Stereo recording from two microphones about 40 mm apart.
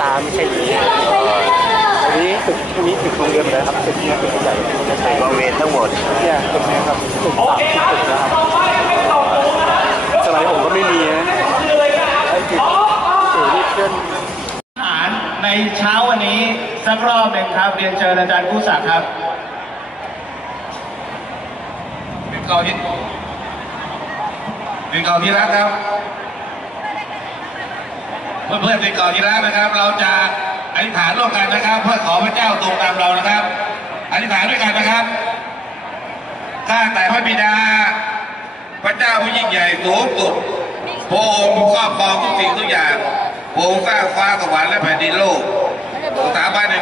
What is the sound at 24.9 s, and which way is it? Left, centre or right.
A man's voice, right.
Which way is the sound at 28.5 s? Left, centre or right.
Right.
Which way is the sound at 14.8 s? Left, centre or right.
Right.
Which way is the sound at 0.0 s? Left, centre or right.
Right.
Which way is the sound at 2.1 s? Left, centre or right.
Right.